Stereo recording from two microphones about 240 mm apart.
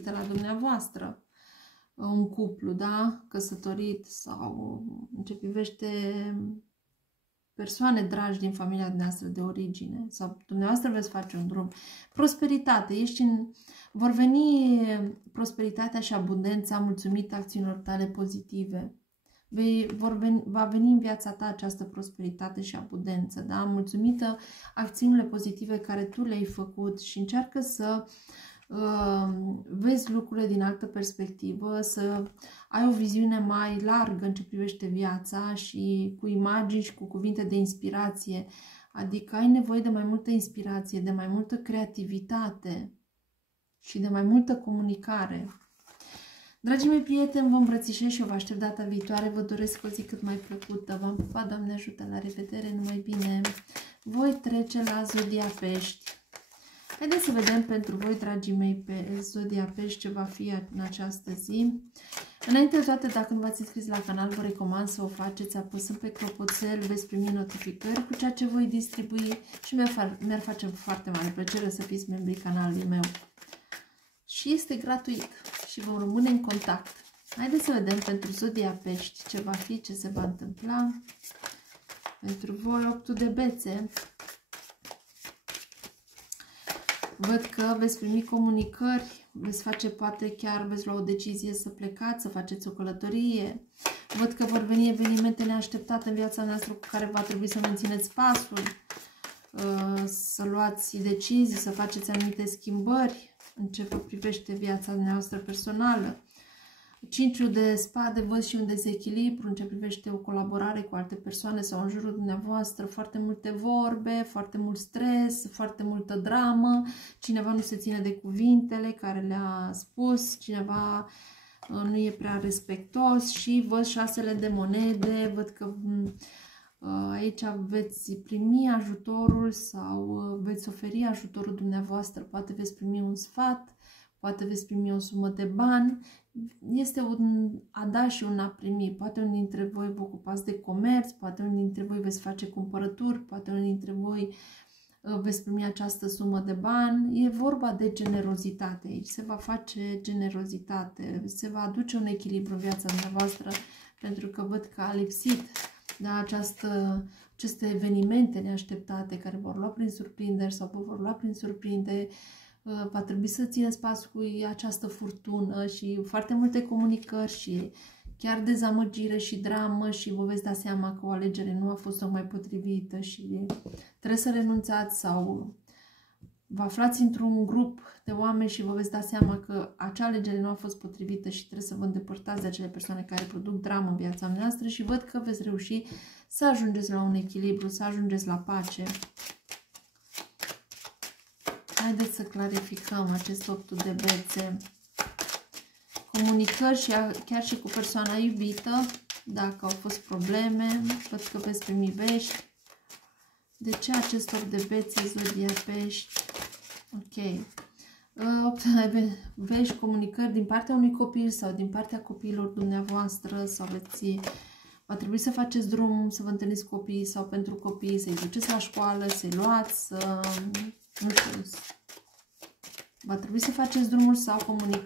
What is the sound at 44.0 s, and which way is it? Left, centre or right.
Speech, left.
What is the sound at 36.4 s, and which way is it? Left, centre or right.
A woman's voice, left.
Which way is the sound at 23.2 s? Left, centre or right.
Left.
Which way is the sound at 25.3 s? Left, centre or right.
Left.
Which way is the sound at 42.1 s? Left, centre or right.
Left.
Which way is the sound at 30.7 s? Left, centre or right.
Left.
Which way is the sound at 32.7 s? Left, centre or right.
Left.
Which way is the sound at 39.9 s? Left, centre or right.
Left.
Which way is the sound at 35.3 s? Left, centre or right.
Left.